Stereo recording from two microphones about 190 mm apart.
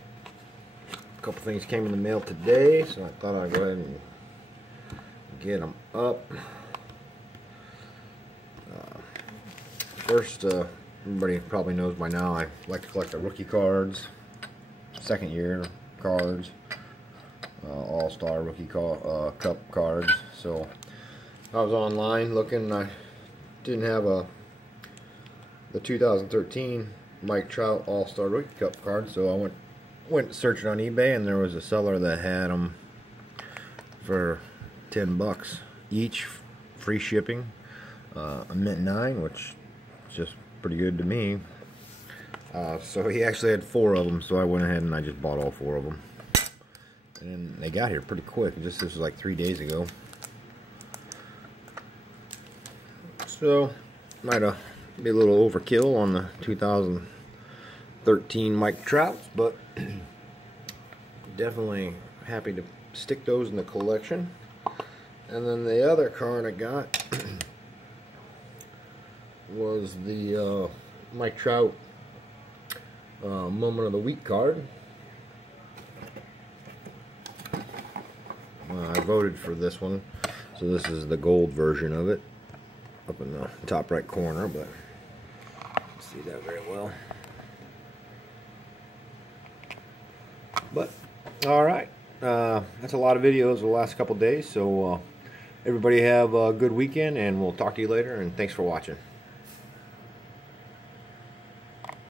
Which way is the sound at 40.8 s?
10° left (ahead or behind).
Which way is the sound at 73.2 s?
15° right (ahead or behind).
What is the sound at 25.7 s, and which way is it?
Speech, 5° left (ahead or behind).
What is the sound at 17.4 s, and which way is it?
Mechanisms, centre (ahead or behind).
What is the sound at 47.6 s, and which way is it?
Rub, 20° right (ahead or behind).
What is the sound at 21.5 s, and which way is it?
Speech, centre (ahead or behind).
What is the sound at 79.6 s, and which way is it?
Dishes, centre (ahead or behind).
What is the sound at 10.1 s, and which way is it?
Speech, 5° left (ahead or behind).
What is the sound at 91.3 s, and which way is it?
Speech, centre (ahead or behind).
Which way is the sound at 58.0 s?
5° left (ahead or behind).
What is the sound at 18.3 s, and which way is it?
Speech, centre (ahead or behind).